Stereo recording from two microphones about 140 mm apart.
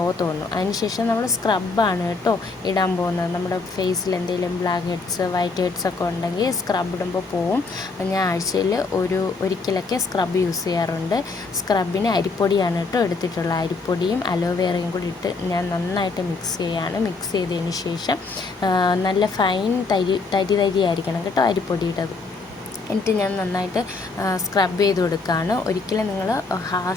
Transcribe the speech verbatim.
തോന്നുന്നു. അതിനുശേഷം നമ്മൾ സ്ക്രബാണ് കേട്ടോ ഇടാൻ പോകുന്നത്. നമ്മുടെ ഫേസിൽ എന്തെങ്കിലും ബ്ലാക്ക് ഹെഡ്സ് വൈറ്റ് ഹെഡ്സ് ഒക്കെ ഉണ്ടെങ്കിൽ സ്ക്രബ് ഇടുമ്പോൾ പോവും. ഞാൻ ആഴ്ചയിൽ ഒരു ഒരിക്കലൊക്കെ സ്ക്രബ് യൂസ് ചെയ്യാറുണ്ട്. സ്ക്രബിന് അരിപ്പൊടിയാണ് കേട്ടോ എടുത്തിട്ടുള്ളത്. അരിപ്പൊടിയും അലോവേറയും കൂടി ഇട്ട് ഞാൻ നന്നായിട്ട് മിക്സ് ചെയ്യാണ്. മിക്സ് ചെയ്തതിന് ശേഷം നല്ല ഫൈൻ തരി തരി തരി ആയിരിക്കണം കേട്ടോ അരിപ്പൊടിയുടേത്. എന്നിട്ട് ഞാൻ നന്നായിട്ട് സ്ക്രബ് ചെയ്ത് കൊടുക്കുകയാണ്. ഒരിക്കലും നിങ്ങൾ ഹാർഷ്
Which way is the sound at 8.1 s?
25° left (ahead or behind).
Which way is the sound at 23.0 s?
20° left (ahead or behind).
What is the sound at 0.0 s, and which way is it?
Speech, 25° left (ahead or behind).